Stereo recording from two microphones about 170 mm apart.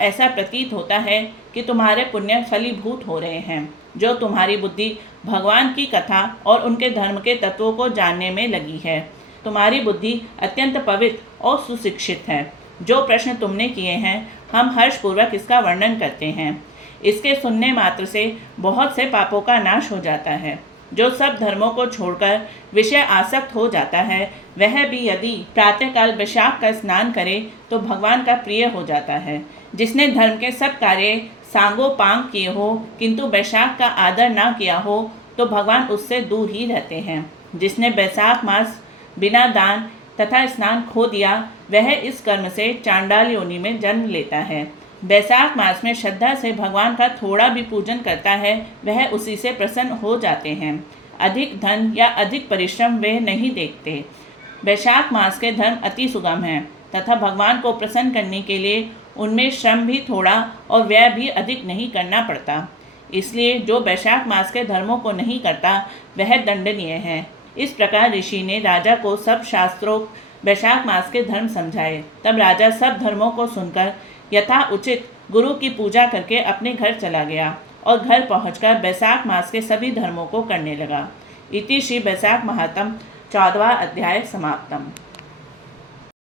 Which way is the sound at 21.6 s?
45° left (ahead or behind).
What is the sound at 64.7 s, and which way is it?
Speech, 45° left (ahead or behind).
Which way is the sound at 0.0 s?
45° left (ahead or behind).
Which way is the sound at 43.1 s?
45° left (ahead or behind).